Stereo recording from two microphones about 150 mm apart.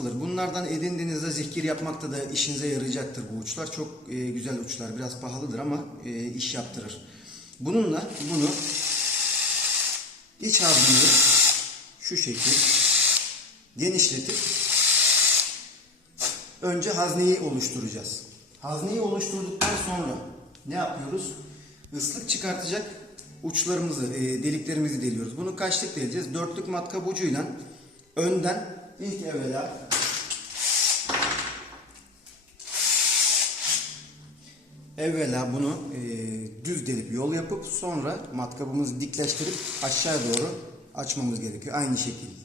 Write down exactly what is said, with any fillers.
Bunlardan edindiğinizde zikir yapmakta da işinize yarayacaktır bu uçlar. Çok e, güzel uçlar. Biraz pahalıdır ama e, iş yaptırır. Bununla bunu iç harcını şu şekil genişletip önce hazneyi oluşturacağız. Hazneyi oluşturduktan sonra ne yapıyoruz? Islık çıkartacak uçlarımızı, e, deliklerimizi deliyoruz. Bunu kaçlık deleceğiz? Dörtlük matkap ucuyla önden ilk evvela evvela bunu e, düz delip yol yapıp sonra matkabımızı dikleştirip aşağı doğru açmamız gerekiyor. Aynı şekilde.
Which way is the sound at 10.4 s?
15° right (ahead or behind).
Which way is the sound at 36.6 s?
20° right (ahead or behind).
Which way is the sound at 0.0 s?
Centre (ahead or behind).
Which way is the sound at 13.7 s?
20° right (ahead or behind).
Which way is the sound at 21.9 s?
15° right (ahead or behind).